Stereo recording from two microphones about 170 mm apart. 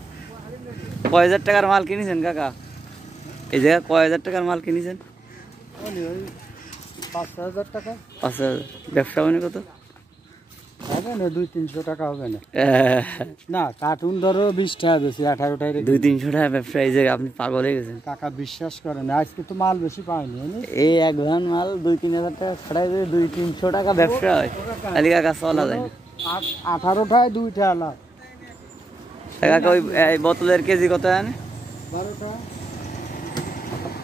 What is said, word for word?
কয় হাজার টাকার মাল কিনেছেন কাকা? এই জায়গায় কয় হাজার টাকার মাল কিনেছেন? পাঁচ হাজার টাকা। পাঁচ হাজার। ব্যবসা মানে কত হবে না? দুই তিনশো টাকা হবে না? না, কার্টুন ধরো বিশ টাকা বেশি, আঠারো টাকা। দুই তিনশো টাকা ব্যবসা? এই জায়গায় আপনি পাগল হয়ে গেছেন কাকা, বিশ্বাস করেন আজকে তো মাল বেশি পাইনি। এই এক ধান মাল দুই তিন হাজার টাকা ছাড়াই দুই তিনশো টাকা ব্যবসা হয়, তাহলে কাকা চলা যায় না। আঠারো টাকায় দুইটা লাভ। কাকা ওই বোতলের কেজি কত জানে? বারো টাকা।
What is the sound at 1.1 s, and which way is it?
Speech, centre (ahead or behind).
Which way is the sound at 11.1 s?
15° left (ahead or behind).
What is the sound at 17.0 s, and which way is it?
Speech, 10° left (ahead or behind).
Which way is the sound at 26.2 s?
20° left (ahead or behind).